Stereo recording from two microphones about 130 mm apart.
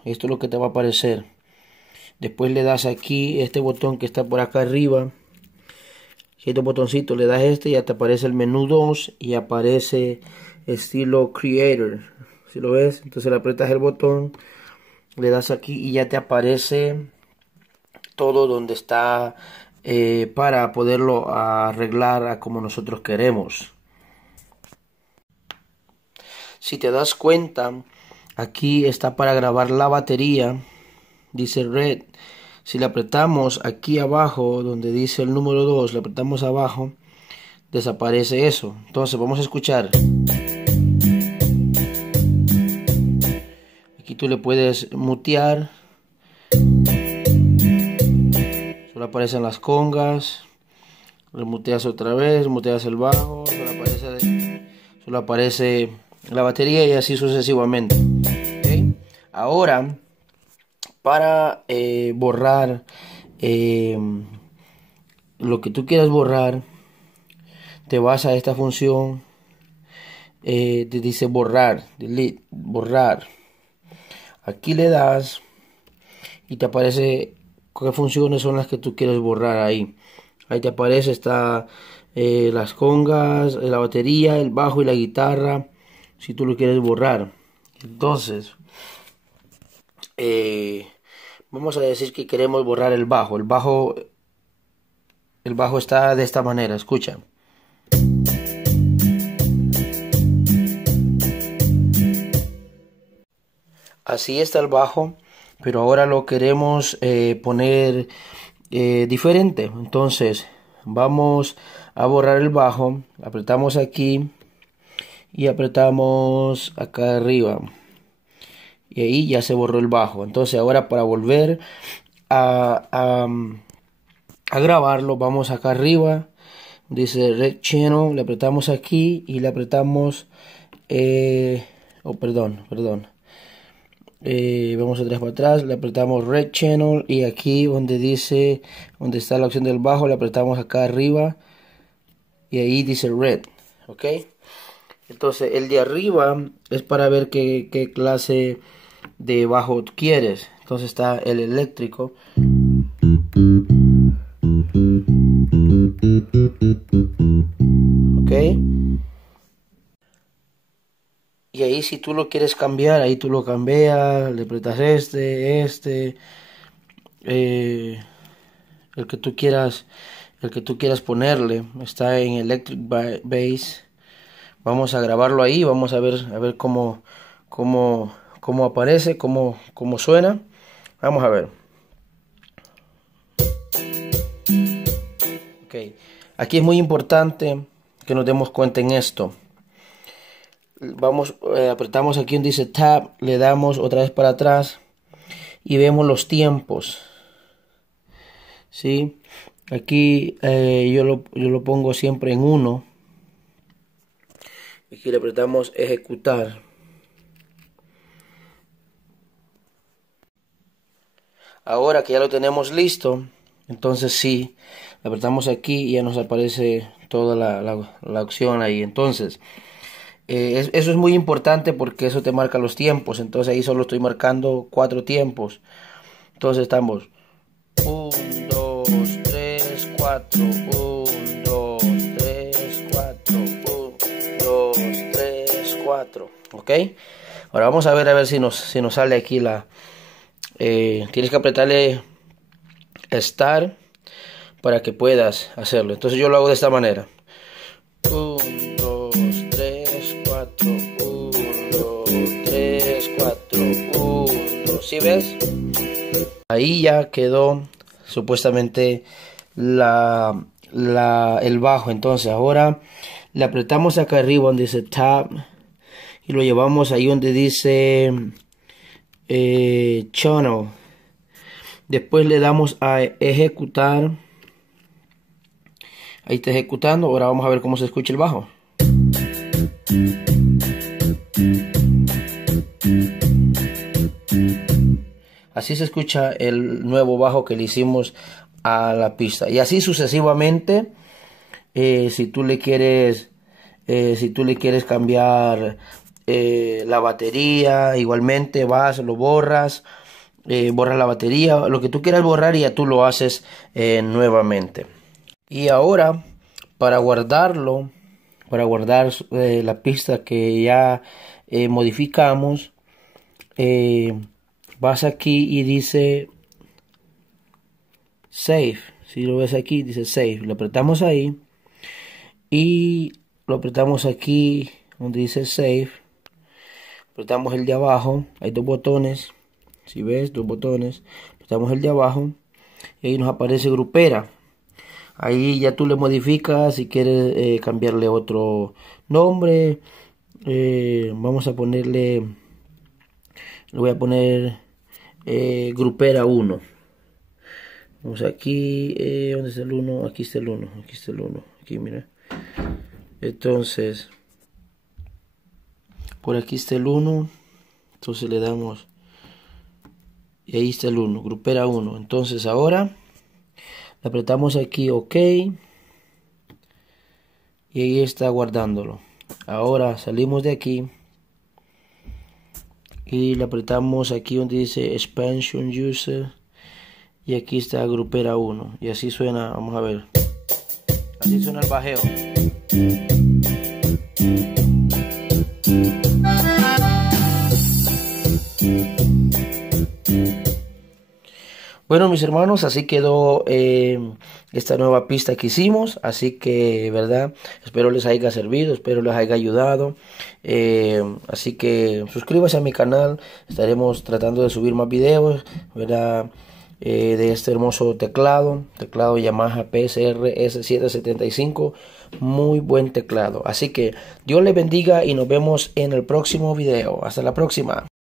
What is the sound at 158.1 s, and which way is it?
Music, centre (ahead or behind).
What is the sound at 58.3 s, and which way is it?
Music, 5° left (ahead or behind).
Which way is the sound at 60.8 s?
Centre (ahead or behind).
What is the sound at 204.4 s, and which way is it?
Speech, 10° left (ahead or behind).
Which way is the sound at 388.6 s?
50° left (ahead or behind).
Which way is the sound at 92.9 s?
5° right (ahead or behind).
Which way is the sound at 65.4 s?
Centre (ahead or behind).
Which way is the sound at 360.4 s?
5° left (ahead or behind).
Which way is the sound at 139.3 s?
Centre (ahead or behind).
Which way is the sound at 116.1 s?
Centre (ahead or behind).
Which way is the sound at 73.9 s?
Centre (ahead or behind).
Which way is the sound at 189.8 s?
5° right (ahead or behind).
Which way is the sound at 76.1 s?
Centre (ahead or behind).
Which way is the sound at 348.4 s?
5° left (ahead or behind).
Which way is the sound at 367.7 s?
Centre (ahead or behind).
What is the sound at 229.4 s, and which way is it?
Music, 5° left (ahead or behind).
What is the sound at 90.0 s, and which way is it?
Speech, centre (ahead or behind).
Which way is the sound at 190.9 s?
10° right (ahead or behind).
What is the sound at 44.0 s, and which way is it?
Speech, 5° left (ahead or behind).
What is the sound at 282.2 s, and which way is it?
Music, 85° right.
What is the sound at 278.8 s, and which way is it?
Music, 90° right.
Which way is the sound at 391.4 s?
Centre (ahead or behind).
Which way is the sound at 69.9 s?
Centre (ahead or behind).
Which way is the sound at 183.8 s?
55° right (ahead or behind).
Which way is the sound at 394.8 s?
5° left (ahead or behind).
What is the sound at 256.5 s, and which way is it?
Speech, 5° left (ahead or behind).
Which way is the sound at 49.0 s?
5° left (ahead or behind).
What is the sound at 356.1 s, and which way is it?
Speech, centre (ahead or behind).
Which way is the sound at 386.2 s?
40° left (ahead or behind).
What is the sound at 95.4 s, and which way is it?
Speech, 5° right (ahead or behind).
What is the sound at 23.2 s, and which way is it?
Speech, 15° left (ahead or behind).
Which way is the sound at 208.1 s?
Centre (ahead or behind).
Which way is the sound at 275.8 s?
5° left (ahead or behind).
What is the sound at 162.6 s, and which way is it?
Speech, 5° left (ahead or behind).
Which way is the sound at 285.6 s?
5° left (ahead or behind).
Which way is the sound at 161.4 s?
5° left (ahead or behind).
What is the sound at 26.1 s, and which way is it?
Speech, 10° left (ahead or behind).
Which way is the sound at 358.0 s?
5° left (ahead or behind).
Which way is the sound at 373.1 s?
5° left (ahead or behind).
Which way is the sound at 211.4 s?
5° left (ahead or behind).